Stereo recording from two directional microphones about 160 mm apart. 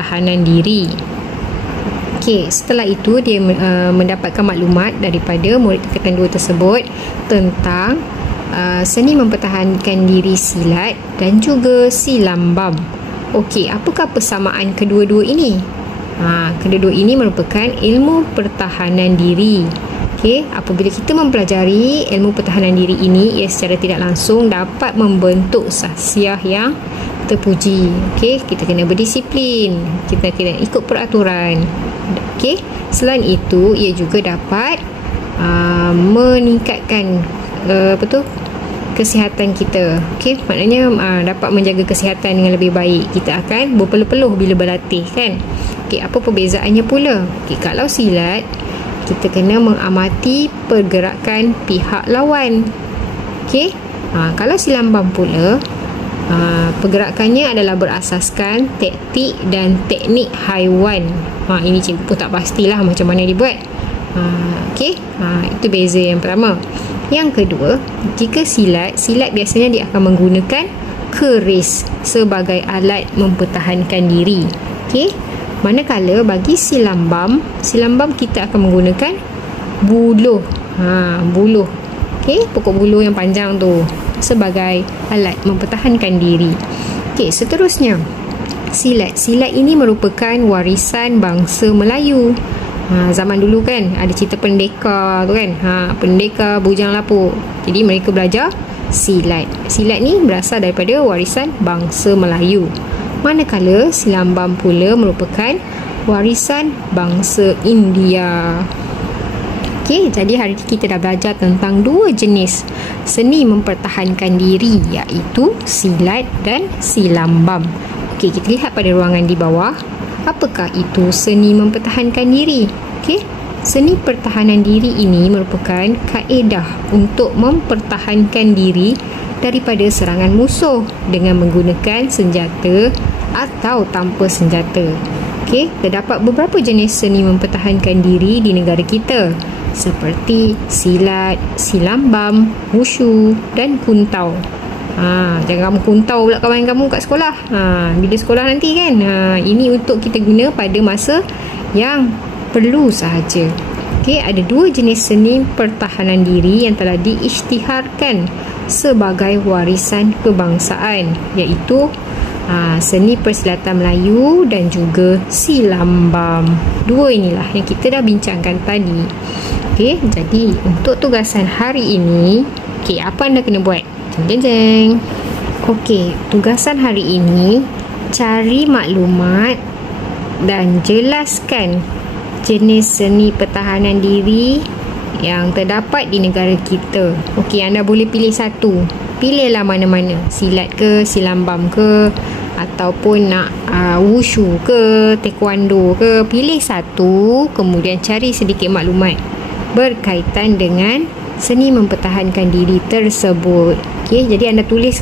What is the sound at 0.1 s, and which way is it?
A woman's voice, 15° left (ahead or behind).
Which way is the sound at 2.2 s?
20° left (ahead or behind).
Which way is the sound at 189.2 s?
10° left (ahead or behind).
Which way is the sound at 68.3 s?
15° left (ahead or behind).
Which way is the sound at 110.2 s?
15° left (ahead or behind).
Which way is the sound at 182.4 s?
10° left (ahead or behind).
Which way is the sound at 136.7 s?
15° left (ahead or behind).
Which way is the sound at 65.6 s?
15° left (ahead or behind).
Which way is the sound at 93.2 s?
15° left (ahead or behind).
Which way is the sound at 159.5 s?
20° left (ahead or behind).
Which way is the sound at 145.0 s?
15° left (ahead or behind).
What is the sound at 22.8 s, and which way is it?
A woman's voice, 15° left (ahead or behind).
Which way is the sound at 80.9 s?
20° left (ahead or behind).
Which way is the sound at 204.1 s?
10° left (ahead or behind).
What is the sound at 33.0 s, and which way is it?
A woman's voice, 15° left (ahead or behind).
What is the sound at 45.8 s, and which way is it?
A woman's voice, 15° left (ahead or behind).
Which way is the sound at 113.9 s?
10° left (ahead or behind).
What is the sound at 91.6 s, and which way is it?
A woman's voice, 15° left (ahead or behind).